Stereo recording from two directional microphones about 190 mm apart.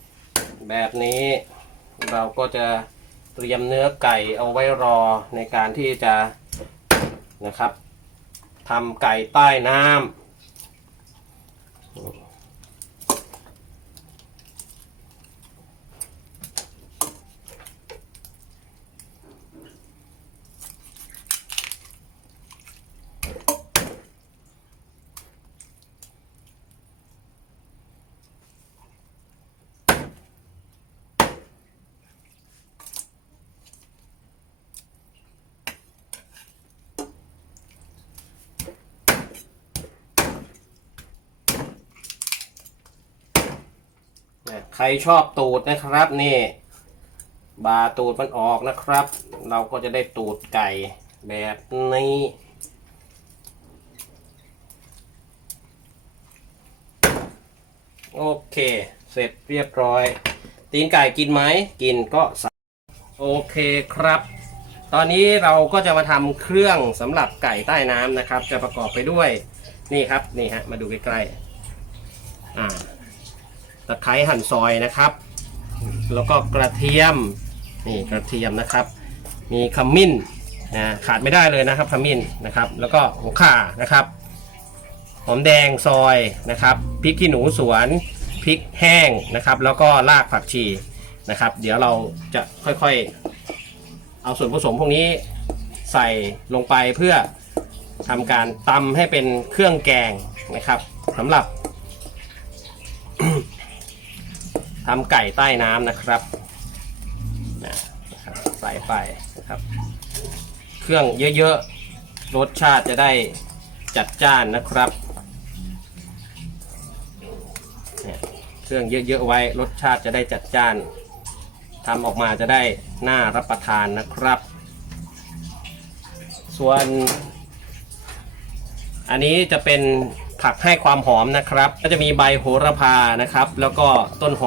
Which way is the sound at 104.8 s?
40° right (ahead or behind).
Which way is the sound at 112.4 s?
35° right (ahead or behind).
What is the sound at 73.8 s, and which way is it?
Speech, 35° right (ahead or behind).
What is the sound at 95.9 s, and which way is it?
Speech, 35° right (ahead or behind).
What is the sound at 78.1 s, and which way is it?
A man's voice, 45° right (ahead or behind).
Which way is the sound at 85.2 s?
45° right (ahead or behind).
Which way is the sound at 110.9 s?
35° right (ahead or behind).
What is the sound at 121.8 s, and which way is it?
Speech, 35° right (ahead or behind).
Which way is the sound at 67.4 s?
15° right (ahead or behind).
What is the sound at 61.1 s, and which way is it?
Speech, 25° right (ahead or behind).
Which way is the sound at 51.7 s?
20° right (ahead or behind).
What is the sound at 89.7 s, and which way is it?
Speech, 45° right (ahead or behind).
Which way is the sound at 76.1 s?
45° right (ahead or behind).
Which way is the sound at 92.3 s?
30° right (ahead or behind).